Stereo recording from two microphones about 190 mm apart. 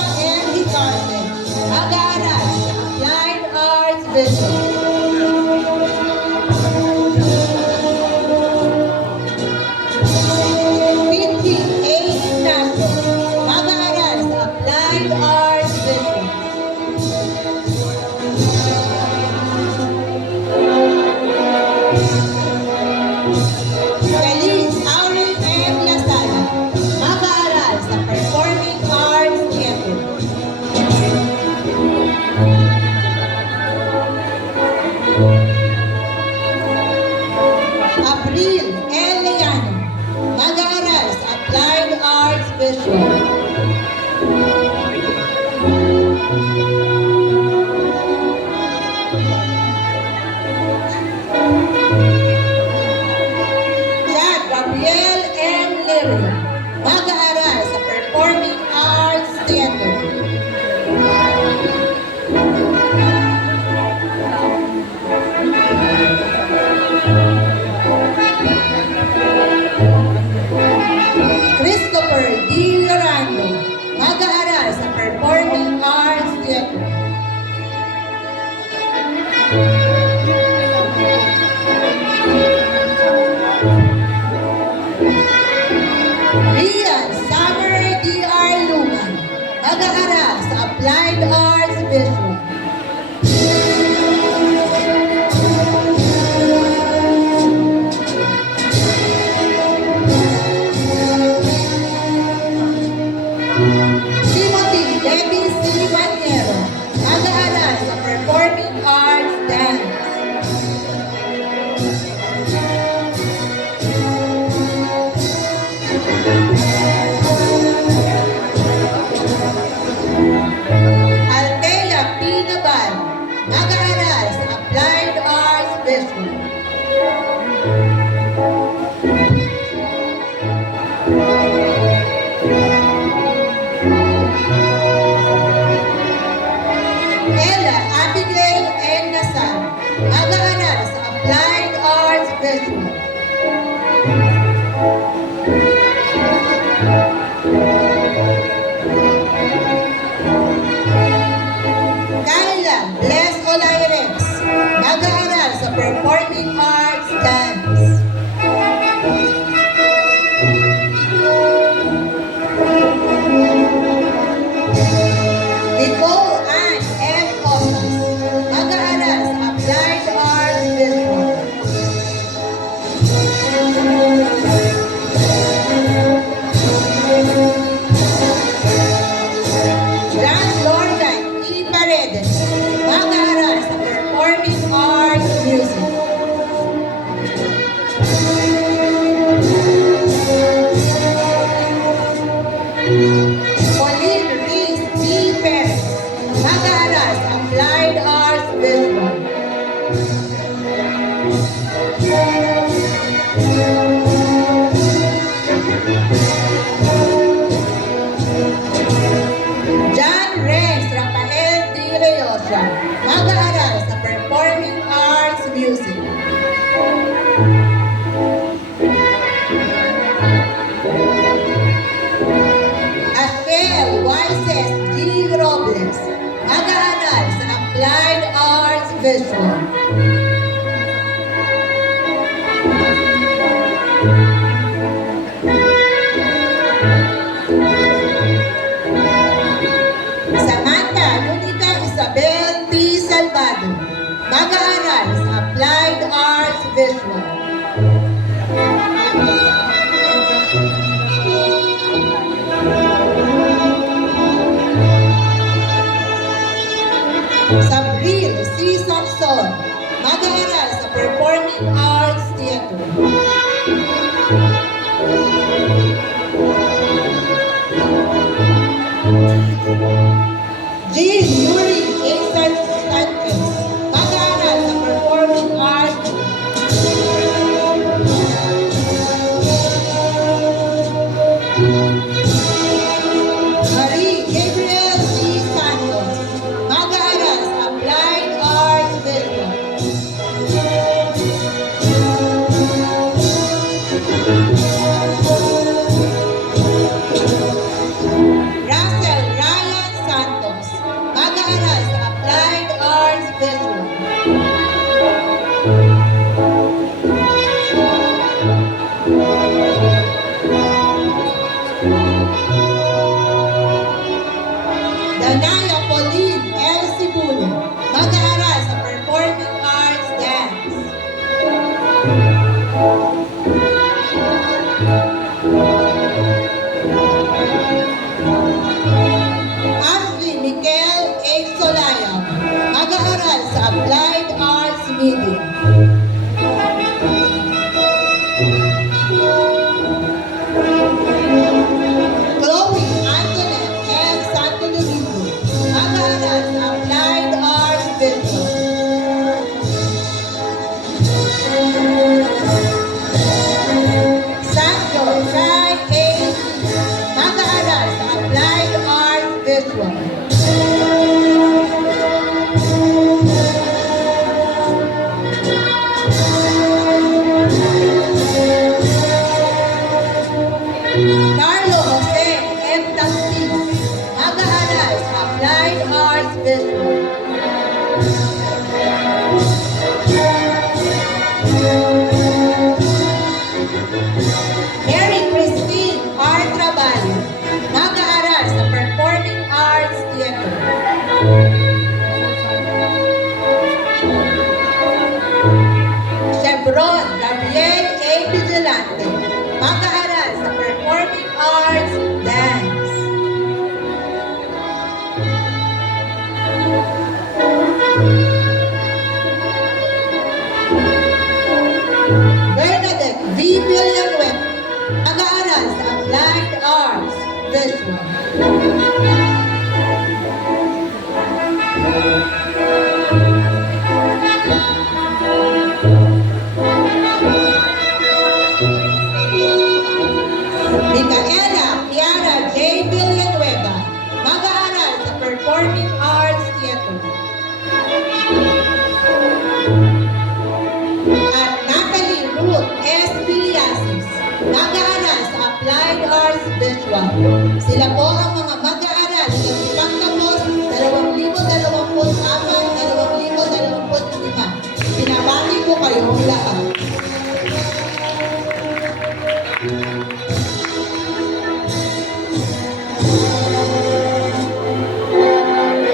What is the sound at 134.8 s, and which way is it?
Music, 35° right (ahead or behind).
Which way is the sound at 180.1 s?
40° right (ahead or behind).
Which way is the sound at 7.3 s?
40° right (ahead or behind).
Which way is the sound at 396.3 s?
35° right (ahead or behind).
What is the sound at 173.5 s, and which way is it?
Music, 40° right (ahead or behind).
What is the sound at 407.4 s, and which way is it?
Music, 40° right (ahead or behind).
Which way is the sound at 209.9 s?
40° right (ahead or behind).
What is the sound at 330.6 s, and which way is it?
Child singing, 40° right (ahead or behind).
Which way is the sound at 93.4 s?
40° right (ahead or behind).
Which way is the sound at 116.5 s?
40° right (ahead or behind).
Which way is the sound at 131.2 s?
40° right (ahead or behind).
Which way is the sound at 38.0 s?
40° right (ahead or behind).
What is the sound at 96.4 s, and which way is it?
Music, 40° right (ahead or behind).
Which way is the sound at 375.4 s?
35° right (ahead or behind).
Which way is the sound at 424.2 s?
35° right (ahead or behind).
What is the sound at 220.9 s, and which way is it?
Music, 40° right (ahead or behind).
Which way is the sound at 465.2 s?
35° right (ahead or behind).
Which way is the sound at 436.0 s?
40° right (ahead or behind).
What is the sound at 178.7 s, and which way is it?
Music, 40° right (ahead or behind).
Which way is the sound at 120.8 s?
40° right (ahead or behind).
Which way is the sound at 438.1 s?
40° right (ahead or behind).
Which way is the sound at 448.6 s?
40° right (ahead or behind).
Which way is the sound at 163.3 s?
40° right (ahead or behind).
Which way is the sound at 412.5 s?
40° right (ahead or behind).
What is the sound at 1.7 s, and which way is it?
Music, 40° right (ahead or behind).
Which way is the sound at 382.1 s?
35° right (ahead or behind).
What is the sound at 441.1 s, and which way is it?
Music, 40° right (ahead or behind).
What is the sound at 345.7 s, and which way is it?
Music, 40° right (ahead or behind).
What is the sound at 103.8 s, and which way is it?
Music, 40° right (ahead or behind).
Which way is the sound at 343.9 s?
40° right (ahead or behind).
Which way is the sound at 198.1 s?
35° right (ahead or behind).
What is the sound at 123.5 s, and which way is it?
Music, 40° right (ahead or behind).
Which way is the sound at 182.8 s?
40° right (ahead or behind).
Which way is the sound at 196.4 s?
40° right (ahead or behind).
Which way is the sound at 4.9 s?
40° right (ahead or behind).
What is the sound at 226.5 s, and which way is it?
Music, 40° right (ahead or behind).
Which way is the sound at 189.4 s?
35° right (ahead or behind).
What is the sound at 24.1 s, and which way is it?
Music, 40° right (ahead or behind).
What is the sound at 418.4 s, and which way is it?
Music, 40° right (ahead or behind).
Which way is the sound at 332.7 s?
40° right (ahead or behind).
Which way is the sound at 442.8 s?
40° right (ahead or behind).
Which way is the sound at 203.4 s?
35° right (ahead or behind).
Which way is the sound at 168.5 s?
35° right (ahead or behind).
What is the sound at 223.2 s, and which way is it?
Music, 40° right (ahead or behind).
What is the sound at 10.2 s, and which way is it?
Music, 40° right (ahead or behind).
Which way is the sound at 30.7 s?
40° right (ahead or behind).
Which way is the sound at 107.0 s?
40° right (ahead or behind).